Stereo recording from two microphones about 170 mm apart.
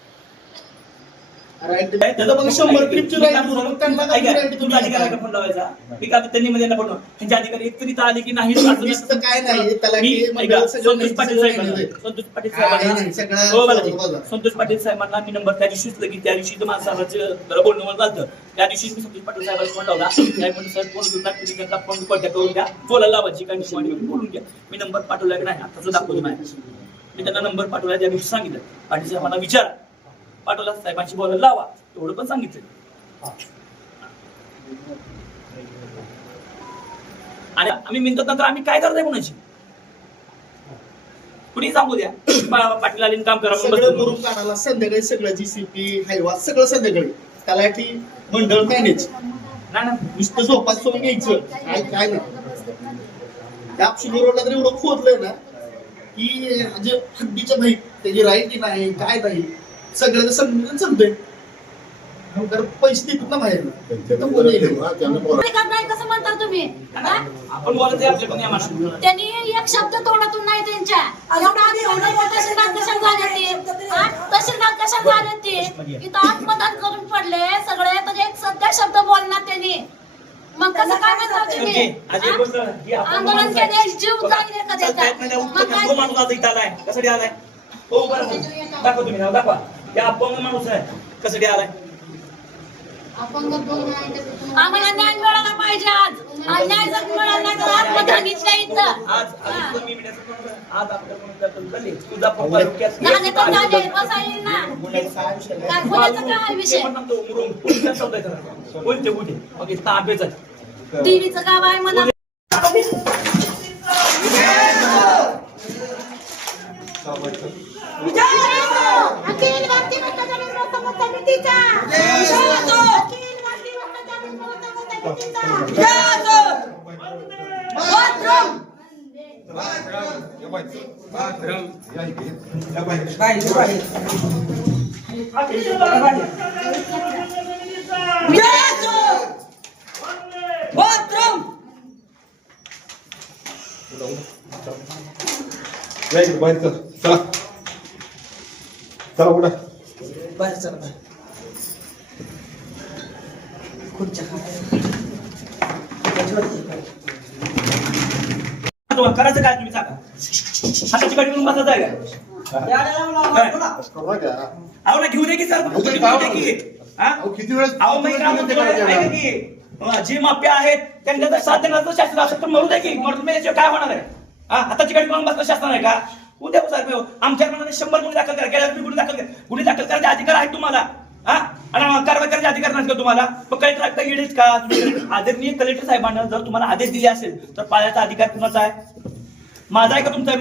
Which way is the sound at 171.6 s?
5° left (ahead or behind).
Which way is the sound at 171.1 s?
15° left (ahead or behind).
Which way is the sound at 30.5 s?
Centre (ahead or behind).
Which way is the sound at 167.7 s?
90° left.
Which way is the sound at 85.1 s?
60° left (ahead or behind).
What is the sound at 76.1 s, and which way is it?
A woman's voice, 5° left (ahead or behind).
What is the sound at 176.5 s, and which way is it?
A man's voice, 15° left (ahead or behind).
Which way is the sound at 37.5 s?
5° left (ahead or behind).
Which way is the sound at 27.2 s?
5° left (ahead or behind).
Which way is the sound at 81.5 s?
50° left (ahead or behind).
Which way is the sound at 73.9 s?
5° left (ahead or behind).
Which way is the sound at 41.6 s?
Centre (ahead or behind).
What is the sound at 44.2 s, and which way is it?
Speech, 60° left (ahead or behind).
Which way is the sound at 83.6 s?
15° left (ahead or behind).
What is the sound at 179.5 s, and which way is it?
A man's voice, 5° left (ahead or behind).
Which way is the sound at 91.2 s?
55° left (ahead or behind).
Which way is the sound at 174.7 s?
5° left (ahead or behind).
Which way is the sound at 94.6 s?
15° left (ahead or behind).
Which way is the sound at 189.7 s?
Centre (ahead or behind).